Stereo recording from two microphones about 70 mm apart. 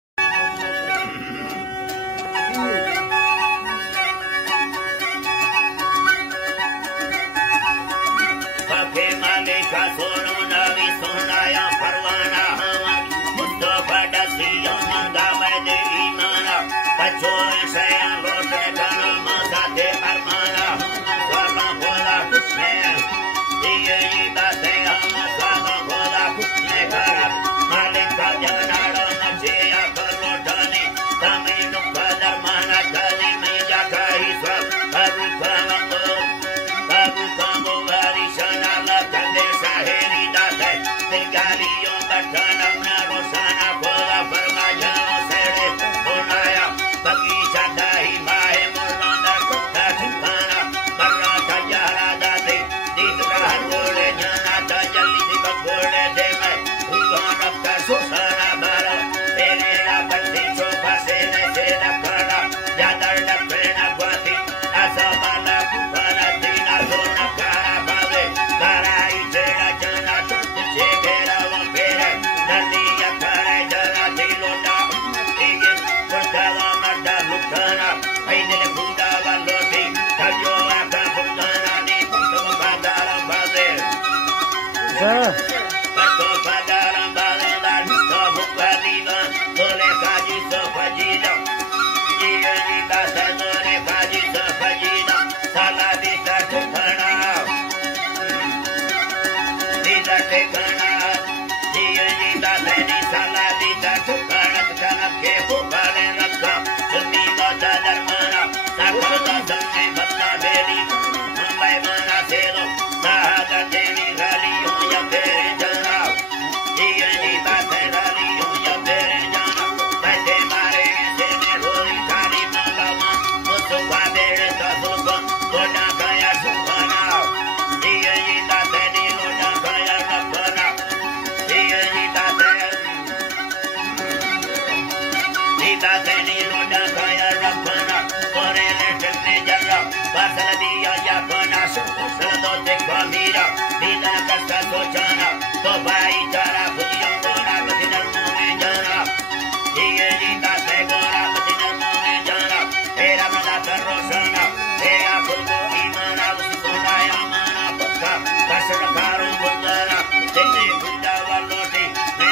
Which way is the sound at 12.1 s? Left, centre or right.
Right.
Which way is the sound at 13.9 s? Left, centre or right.
Right.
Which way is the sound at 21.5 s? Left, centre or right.
Right.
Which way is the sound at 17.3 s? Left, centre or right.
Right.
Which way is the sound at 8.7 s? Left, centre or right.
Right.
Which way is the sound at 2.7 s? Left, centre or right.
Left.